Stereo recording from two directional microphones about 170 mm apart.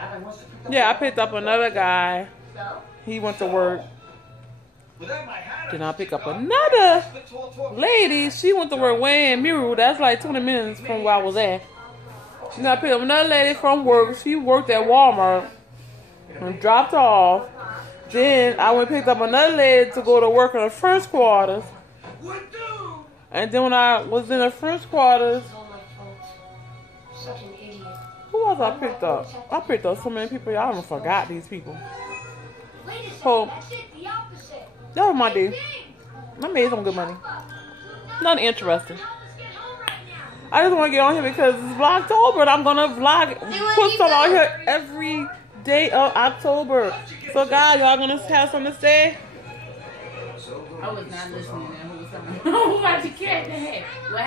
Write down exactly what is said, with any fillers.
Yeah, I picked up another guy. He went to work. Then I pick up another lady. She went to work way in Miru. That's like twenty minutes from where I was at. Then I picked up another lady from work. She worked at Walmart and dropped her off. Then I went and picked up another lady to go to work in the French Quarters. And then when I was in the French Quarters, who was I picked up? I picked up so many people. Y'all even forgot these people. So, that was my day. I made some good money. Nothing interesting. I just want to get on here because it's Vlogtober and I'm going to vlog, put something on here every day of October. So guys, y'all going to have something to say? I was not listening to that. Who was talking about? Who about to get that?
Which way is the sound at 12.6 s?
15° left (ahead or behind).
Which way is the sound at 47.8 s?
40° right (ahead or behind).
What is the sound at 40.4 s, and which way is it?
A woman's voice, 10° left (ahead or behind).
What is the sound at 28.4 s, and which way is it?
Speech, 15° left (ahead or behind).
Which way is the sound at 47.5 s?
20° right (ahead or behind).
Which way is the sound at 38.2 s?
10° left (ahead or behind).